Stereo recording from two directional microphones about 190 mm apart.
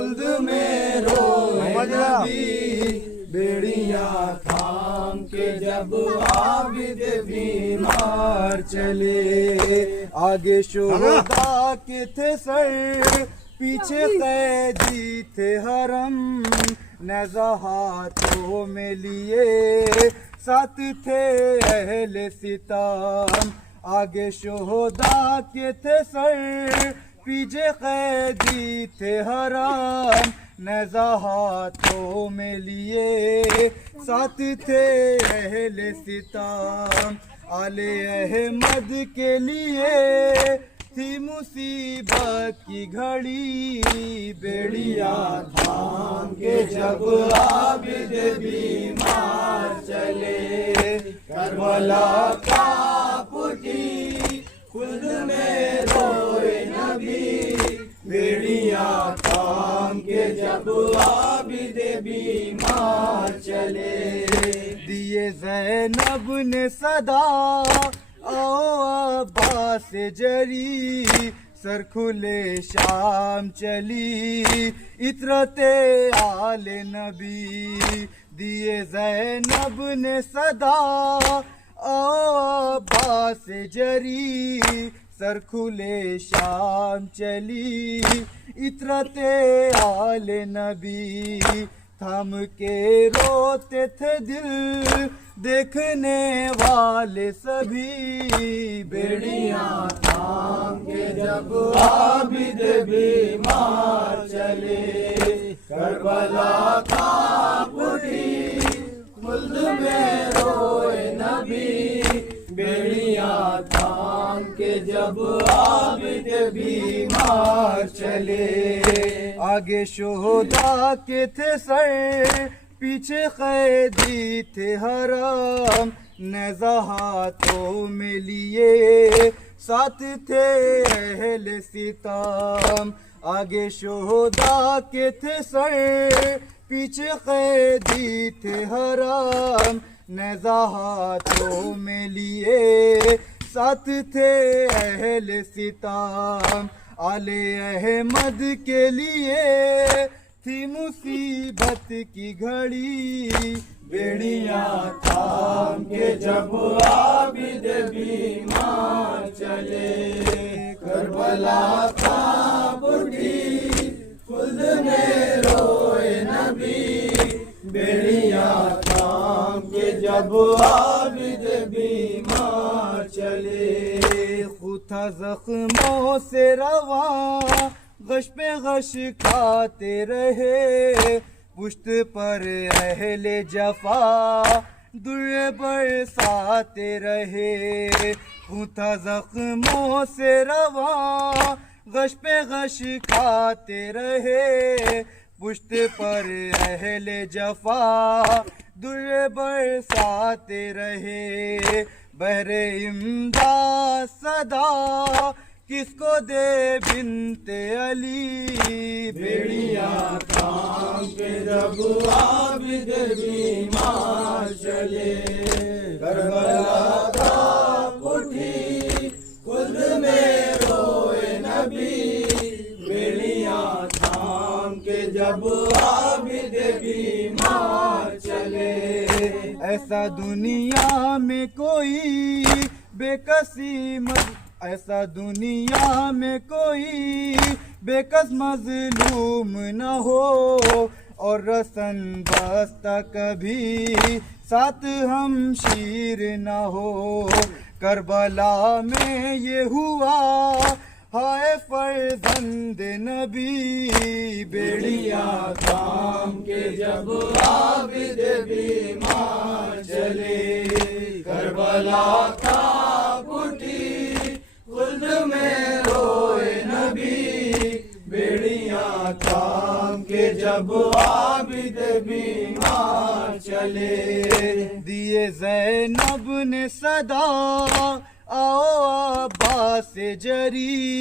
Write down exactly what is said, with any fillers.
में रोए नबी बेड़ियां थाम के जब आबिद बीमार चले। आगे शोहदा के थे सर पीछे कैदी थे हरम नेज़ा हाथों में लिए साथ थे अहले सितम। आगे शोहदा के थे सर पीछे कैदी थे हरम नेज़ा हाथों में लिए साथ थे अहले सितम। आले अहमद के लिए थी मुसीबत की घड़ी बेड़ियां थाम के जब आबिद बीमार चले। करबला का पुटी खुद में रोए नबी बेड़ियां थाम के जब आबिद बीमार चले। दिए ज़ैनब ने सदा आओ अब्बास जरी सर खुले शाम चली इतरते आले नबी। दिए ज़ैनब ने सदा आओ अब्बास जरी सर खुले शाम चली इतरते आले नबी। थम के रोते थे दिल देखने वाले सभी बेड़ियां थाम के जब आबिद बीमार चले। करबला का पुटी खुल्द में रोए नबी बेड़ियां थाम के जब आबिद बीमार चले। आगे शोहदा के थे सर पीछे कैदी थे हरम नेज़ा हाथों में लिए साथ थे अहले सितम। आगे शोहदा के थे सर पीछे कैदी थे हरम नेज़ा हाथों में लिए साथ थे अहले सितम। आले अहमद के लिए थी मुसीबत की घड़ी बेड़ियां थाम के जब आबिद बीमार चले। करबला का पुटी खुद में रोए नबी बेड़ियां थाम के जब आबिद बीमार चले। खुदा जख्मों से रवा गश पे गश खाते रहे पुश्त पर अहले जफा दुर्रे बरसाते रहे। खुदा जख्मों से रवा गश पे गश खाते रहे पुश्त पर अहले जफा दुर्रे बरसाते रहे। बहरे इमदाद सदा किसको दे बिनते अली बेड़ियां थाम के जब आबिद बीमार चले। करबला का पुटी खुद में रोए नबी बेड़ियां थाम के जब आबिद बीमार चले। ऐसा दुनिया में कोई बेकसी मत ऐसा दुनिया में कोई बेकस मजलूम न हो और रसन बस्ता कभी साथ हम शीर न हो। करबला में ये हुआ हाय फर्जंद नबी बेड़ियां थाम के जब आबिद बीमार चले। करबला का पुटी खुद में रोए नबी बेड़ियां थाम के जब आबिद बीमार चले। दिए ज़ैनब ने सदा आओ अब्बास जरी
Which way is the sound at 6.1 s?
35° right (ahead or behind).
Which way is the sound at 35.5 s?
80° left.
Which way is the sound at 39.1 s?
20° left (ahead or behind).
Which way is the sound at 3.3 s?
20° left (ahead or behind).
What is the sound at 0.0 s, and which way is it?
Mantra, 15° right (ahead or behind).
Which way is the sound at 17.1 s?
15° left (ahead or behind).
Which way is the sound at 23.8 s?
15° left (ahead or behind).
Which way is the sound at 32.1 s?
30° left (ahead or behind).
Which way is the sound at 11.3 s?
15° left (ahead or behind).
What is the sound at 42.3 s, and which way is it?
Music, centre (ahead or behind).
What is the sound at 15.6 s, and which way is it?
Speech, 35° left (ahead or behind).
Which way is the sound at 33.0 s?
20° left (ahead or behind).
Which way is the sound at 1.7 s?
5° right (ahead or behind).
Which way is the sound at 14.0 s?
35° left (ahead or behind).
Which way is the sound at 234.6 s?
5° left (ahead or behind).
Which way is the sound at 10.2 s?
15° left (ahead or behind).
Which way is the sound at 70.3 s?
15° left (ahead or behind).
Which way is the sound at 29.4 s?
5° left (ahead or behind).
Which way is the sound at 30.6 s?
10° left (ahead or behind).